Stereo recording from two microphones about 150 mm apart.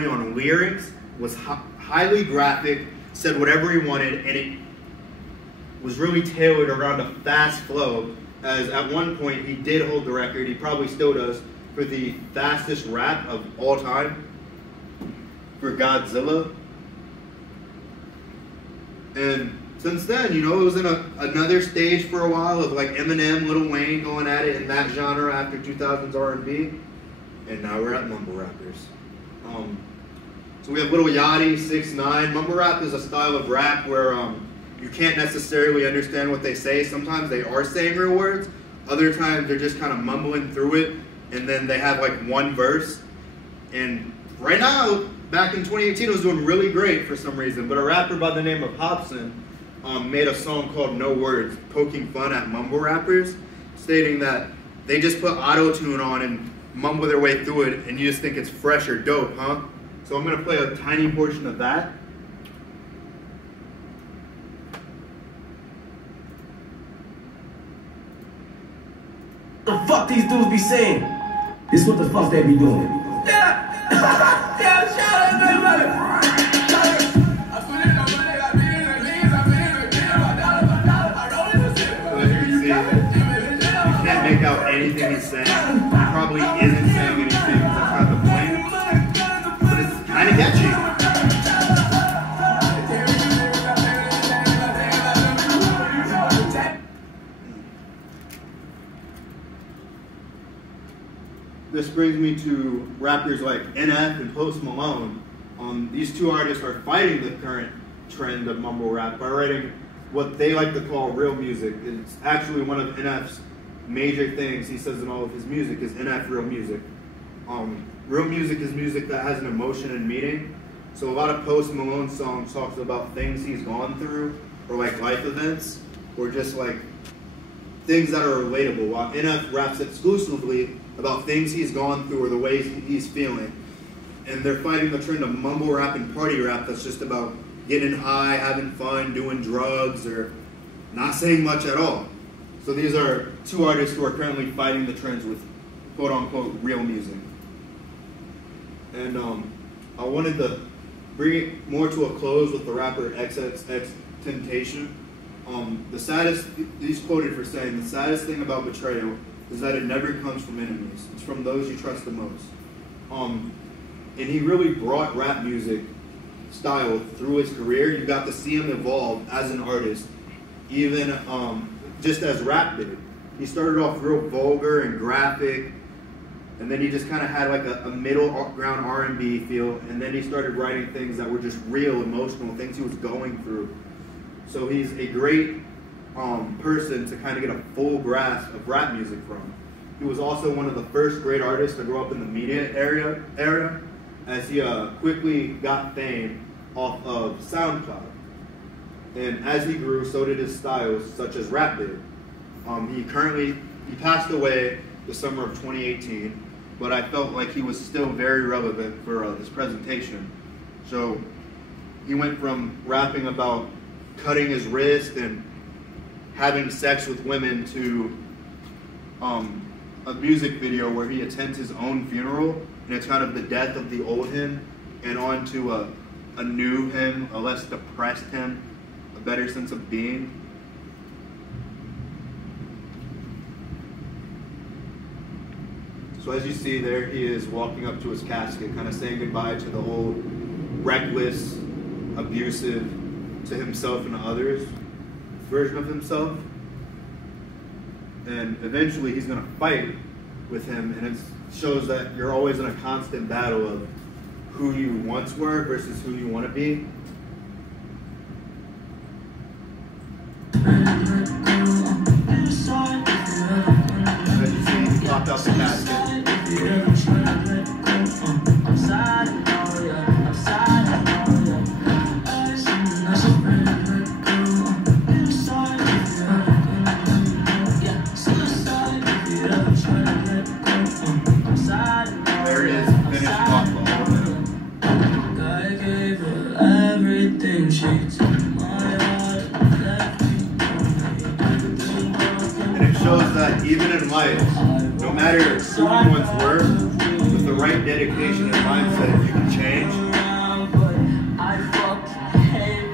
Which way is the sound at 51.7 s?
15° right (ahead or behind).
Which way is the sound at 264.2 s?
20° right (ahead or behind).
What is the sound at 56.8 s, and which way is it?
A man's voice, centre (ahead or behind).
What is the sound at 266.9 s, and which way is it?
Music, 20° right (ahead or behind).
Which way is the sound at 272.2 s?
20° right (ahead or behind).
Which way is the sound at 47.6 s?
15° right (ahead or behind).